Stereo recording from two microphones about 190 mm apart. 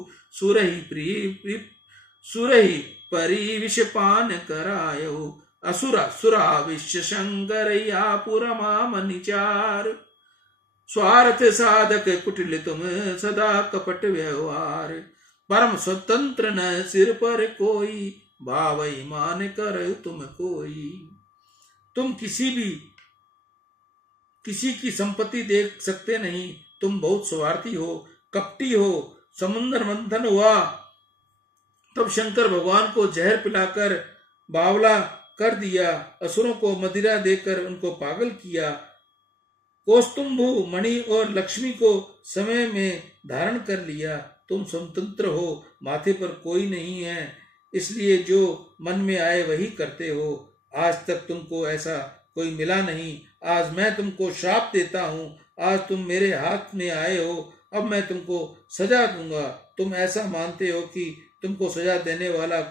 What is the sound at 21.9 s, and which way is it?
Speech, 10° right (ahead or behind).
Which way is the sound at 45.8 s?
5° right (ahead or behind).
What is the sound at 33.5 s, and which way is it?
Speech, 55° left (ahead or behind).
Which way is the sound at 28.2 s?
5° right (ahead or behind).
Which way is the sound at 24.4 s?
5° right (ahead or behind).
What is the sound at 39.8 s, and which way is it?
Speech, 5° right (ahead or behind).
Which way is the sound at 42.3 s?
5° right (ahead or behind).